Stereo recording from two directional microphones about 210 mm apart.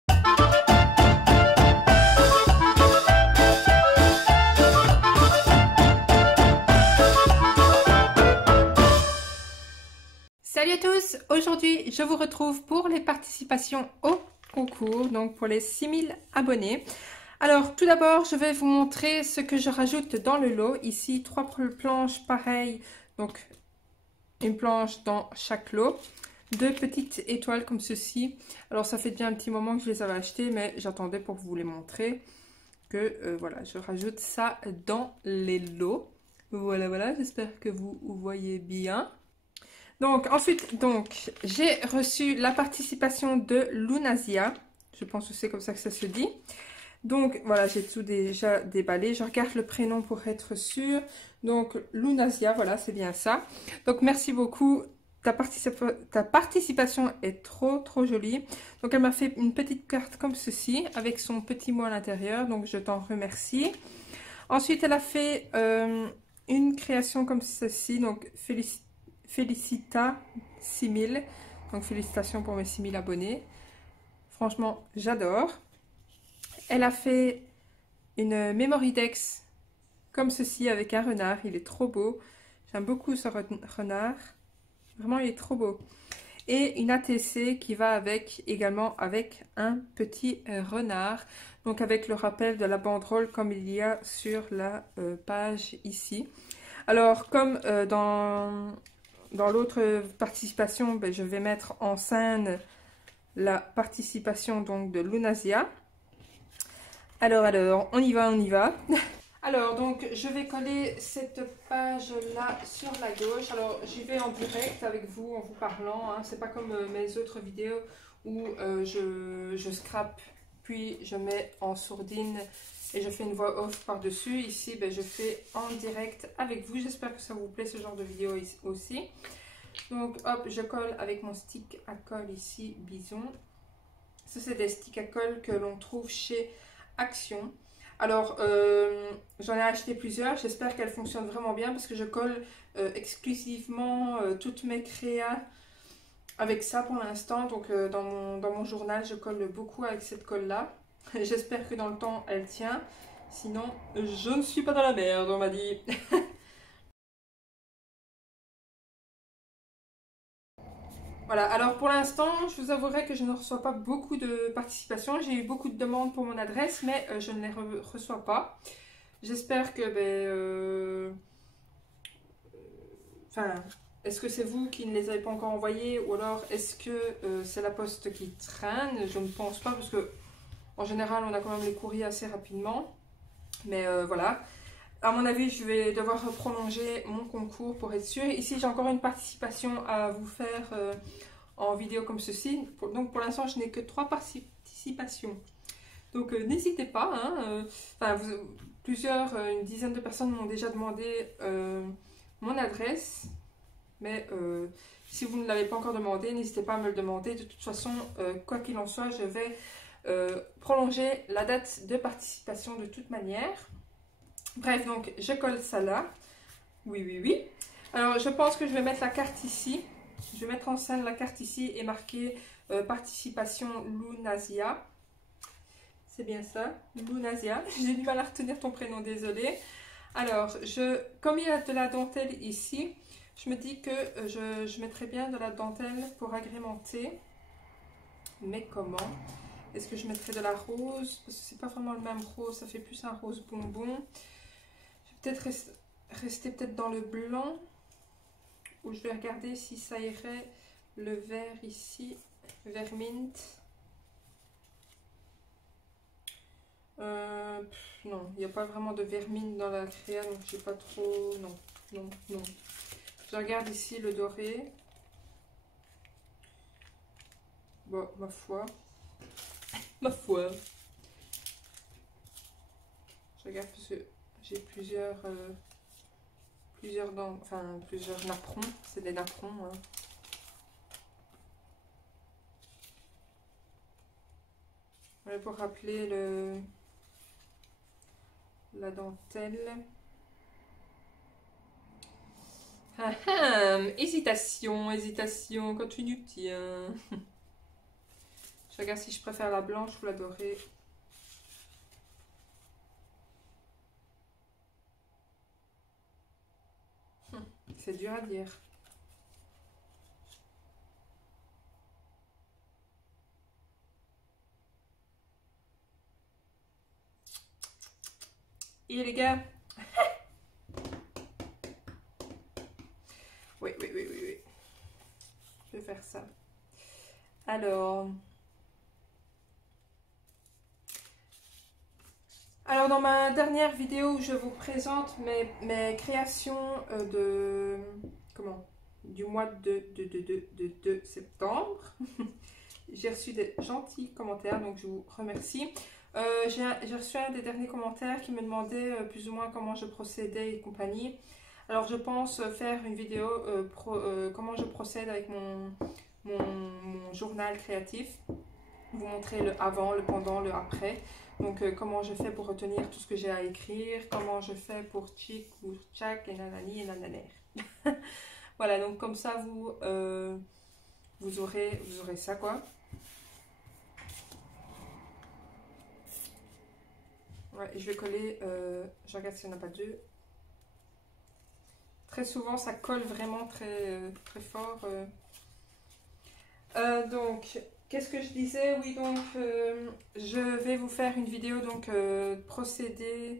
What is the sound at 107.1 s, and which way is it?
Speech, 10° left (ahead or behind).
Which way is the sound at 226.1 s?
10° left (ahead or behind).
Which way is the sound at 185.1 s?
10° left (ahead or behind).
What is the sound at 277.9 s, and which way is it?
A woman's voice, centre (ahead or behind).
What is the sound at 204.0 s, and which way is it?
A man's voice, 5° left (ahead or behind).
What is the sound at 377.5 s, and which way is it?
Speech, 10° left (ahead or behind).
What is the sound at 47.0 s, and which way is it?
Speech, 10° left (ahead or behind).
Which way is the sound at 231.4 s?
5° left (ahead or behind).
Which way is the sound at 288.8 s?
5° left (ahead or behind).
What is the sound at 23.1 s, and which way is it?
Speech, 5° left (ahead or behind).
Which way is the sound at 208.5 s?
10° left (ahead or behind).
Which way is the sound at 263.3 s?
Centre (ahead or behind).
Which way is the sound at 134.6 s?
5° left (ahead or behind).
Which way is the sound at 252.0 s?
5° right (ahead or behind).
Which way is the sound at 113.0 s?
10° right (ahead or behind).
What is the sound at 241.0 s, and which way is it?
Speech, 10° left (ahead or behind).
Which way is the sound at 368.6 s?
10° left (ahead or behind).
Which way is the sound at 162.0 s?
10° left (ahead or behind).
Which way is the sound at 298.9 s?
Centre (ahead or behind).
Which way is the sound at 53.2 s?
5° right (ahead or behind).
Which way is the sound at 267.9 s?
5° left (ahead or behind).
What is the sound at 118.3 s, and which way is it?
Speech, centre (ahead or behind).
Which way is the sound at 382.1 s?
10° left (ahead or behind).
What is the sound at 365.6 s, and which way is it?
Speech, centre (ahead or behind).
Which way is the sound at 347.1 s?
5° left (ahead or behind).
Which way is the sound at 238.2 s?
5° left (ahead or behind).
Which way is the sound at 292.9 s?
Centre (ahead or behind).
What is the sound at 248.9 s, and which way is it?
Speech, centre (ahead or behind).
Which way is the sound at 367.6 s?
10° left (ahead or behind).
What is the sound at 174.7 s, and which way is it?
Speech, 5° left (ahead or behind).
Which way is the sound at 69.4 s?
10° left (ahead or behind).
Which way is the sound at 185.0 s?
10° left (ahead or behind).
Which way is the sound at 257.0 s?
10° left (ahead or behind).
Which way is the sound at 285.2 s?
5° left (ahead or behind).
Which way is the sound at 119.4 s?
5° left (ahead or behind).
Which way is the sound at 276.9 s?
Centre (ahead or behind).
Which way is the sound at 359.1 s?
5° left (ahead or behind).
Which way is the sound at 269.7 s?
Centre (ahead or behind).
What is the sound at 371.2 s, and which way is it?
Speech, 10° left (ahead or behind).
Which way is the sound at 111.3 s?
15° right (ahead or behind).